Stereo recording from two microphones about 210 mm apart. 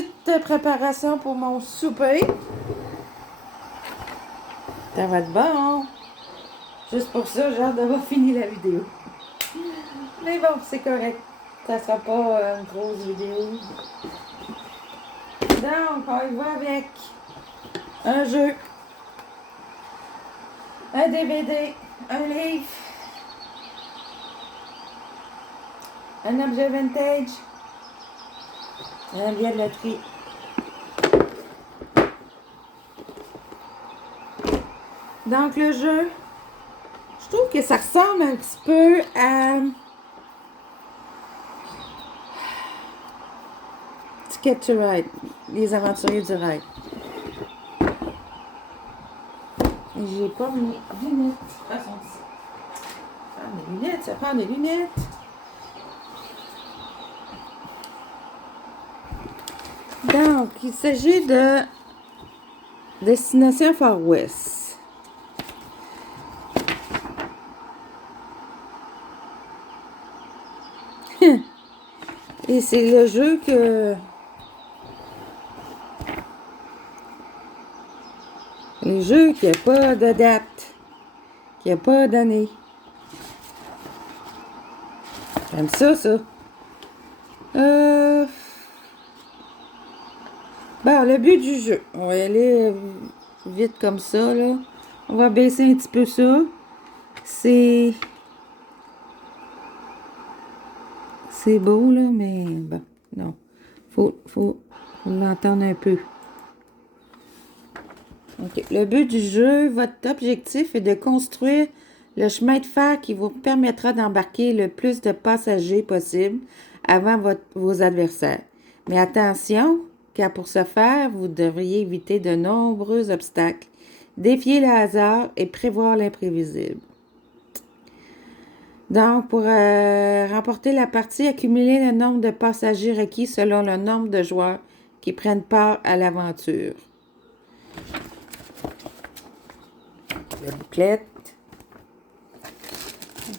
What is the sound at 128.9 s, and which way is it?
Speech, 50° right (ahead or behind).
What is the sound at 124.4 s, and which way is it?
Speech, 50° right (ahead or behind).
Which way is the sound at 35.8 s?
30° right (ahead or behind).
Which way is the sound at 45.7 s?
45° right (ahead or behind).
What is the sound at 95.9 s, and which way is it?
Speech, 55° right (ahead or behind).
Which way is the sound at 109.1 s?
55° right (ahead or behind).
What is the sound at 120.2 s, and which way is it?
Speech, 55° right (ahead or behind).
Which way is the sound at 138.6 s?
15° left (ahead or behind).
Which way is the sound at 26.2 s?
15° right (ahead or behind).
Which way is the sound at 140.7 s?
5° right (ahead or behind).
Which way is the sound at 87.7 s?
55° right (ahead or behind).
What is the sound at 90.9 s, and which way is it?
Speech, 30° right (ahead or behind).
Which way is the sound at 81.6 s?
30° right (ahead or behind).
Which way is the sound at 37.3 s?
25° right (ahead or behind).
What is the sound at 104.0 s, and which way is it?
Speech, 55° right (ahead or behind).